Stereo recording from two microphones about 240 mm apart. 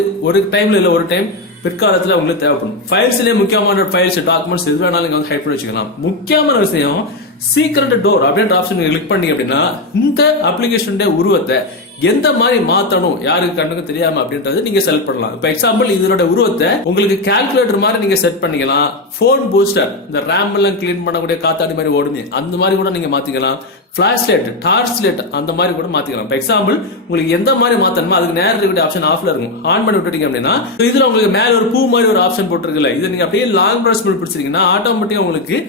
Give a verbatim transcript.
ஒரு டைம்ல இல்ல ஒரு டைம் பிற்காலத்துல உங்களுக்கு தேவைப்படும். ஃபைல்ஸ்லயே முக்கியமான ஃபைல்ஸ் டாக்குமெண்ட்ஸ் எது வேணாலும் நீங்க வந்து ஹைட் பண்ணி வச்சுக்கலாம். முக்கியமான விஷயம் சீக்ரெட் டோர் அப்படின்ற ஆப்ஷன் கிளிக் பண்ணீங்க அப்படின்னா இந்த அப்ளிகேஷனுடைய உருவத்தை எந்த மாதிரி மாத்தணும் யாருக்கு கண்ணுக்கு தெரியாம அப்படின்றது நீங்க செலக்ட் பண்ணலாம். இப்ப எக்ஸாம்பிள் இதனோட உருவத்தை உங்களுக்கு கால்குலேட்டர் மாதிரி நீங்க செட் பண்ணிக்கலாம். போன் பூஸ்டர் இந்த ரேம் எல்லாம் கிளீன் பண்ணக்கூடிய காத்தாடி மாதிரி ஓடுமே அந்த மாதிரி கூட நீங்க மாத்திக்கலாம். பிளாஷ் லைட் டார்ச் லைட் அந்த மாதிரி கூட மாத்திக்கலாம். இப்ப எக்ஸாம்பிள் உங்களுக்கு எந்த மாதிரி மாத்தணுமோ அதுக்கு நேரம் இருக்கக்கூடிய ஆப்ஷன் ஆஃப்ல இருக்கும். ஆன் பண்ணி விட்டுட்டீங்க அப்படின்னா இதுல உங்களுக்கு மேல ஒரு பூ மாதிரி ஒரு ஆப்ஷன் போட்டுருக்குல்ல இதை நீங்க அப்படியே லாங் பிரஸ் பண்ணி பிடிச்சிருக்கீங்கன்னா ஆட்டோமேட்டிக்கா உங்களுக்கு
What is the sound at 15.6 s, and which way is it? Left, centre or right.
A man's voice, left.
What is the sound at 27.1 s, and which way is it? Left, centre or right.
A man's voice, left.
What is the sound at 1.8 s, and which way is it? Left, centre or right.
A man's voice, left.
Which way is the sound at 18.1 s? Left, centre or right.
Left.